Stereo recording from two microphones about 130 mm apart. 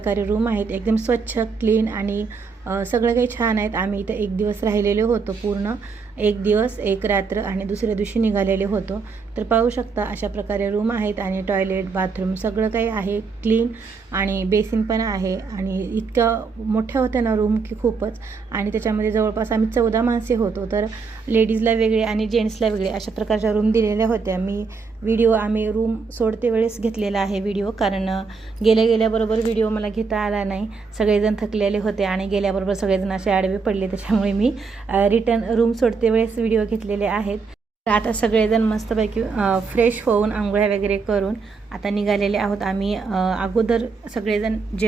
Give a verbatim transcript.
प्रकारे रूम आहेत, एकदम स्वच्छ क्लीन आणि सगळं काही छान आहेत. आम्ही इथं एक दिवस राहिलेलो होतो, पूर्ण एक दिवस एक रात्र आणि दुसऱ्या दिवशी निघालेले होतो. तर पाहू शकता अशा प्रकारे रूम आहेत आणि टॉयलेट बाथरूम सगळं काही आहे क्लीन आणि बेसिन पण आहे. आणि इतकं मोठ्या होत्या ना रूम की खूपच. आणि त्याच्यामध्ये जवळपास आम्ही चौदा माणसे होतो, तर लेडीजला वेगळे आणि जेंट्सला वेगळे अशा प्रकारच्या रूम दिलेल्या होत्या. मी व्हिडिओ आम्ही रूम सोडते वेळेस घेतलेला आहे व्हिडिओ, कारण गेल्या गेल्याबरोबर व्हिडिओ मला घेता आला नाही. सगळेजण थकलेले होते आणि गेल्याबरोबर सगळेजण असे आडवे पडले, त्याच्यामुळे मी रिटर्न रूम सोडते वेळेस व्हिडिओ घेतलेले आहेत. आता सगळेजण मस्तपैकी फ्रेश होऊन आंघोळ्या वगैरे करून आता निघालेले आहोत आम्ही. अगोदर सगळेजण जे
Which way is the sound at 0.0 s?
15° right (ahead or behind).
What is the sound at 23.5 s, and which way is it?
A woman's voice, 20° right (ahead or behind).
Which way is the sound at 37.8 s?
10° left (ahead or behind).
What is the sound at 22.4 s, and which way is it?
A woman's voice, centre (ahead or behind).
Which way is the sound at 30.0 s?
5° right (ahead or behind).